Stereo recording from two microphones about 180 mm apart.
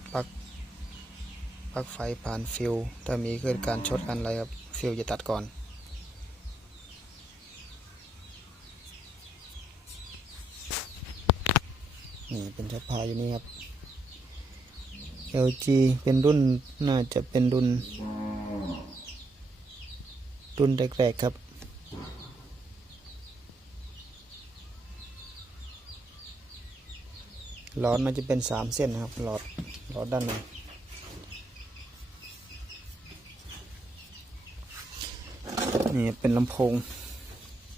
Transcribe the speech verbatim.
ปลั๊กปลั๊กไฟผ่านฟิวถ้ามีเกิดการช็อตกันอะไรครับฟิวจะตัดก่อนนี่เป็นสภาพอยู่นี่ครับ แอล จี เป็นรุ่นน่าจะเป็นรุ่นรุ่นแรกๆครับหลอดมันจะเป็นสามเส้นนะครับหลอดหลอดด้านในนี่เป็นลำโพง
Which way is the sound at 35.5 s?
15° right (ahead or behind).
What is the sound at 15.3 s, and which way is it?
Speech, 15° right (ahead or behind).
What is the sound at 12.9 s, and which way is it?
Speech, 45° right (ahead or behind).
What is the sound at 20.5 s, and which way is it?
Speech, 25° right (ahead or behind).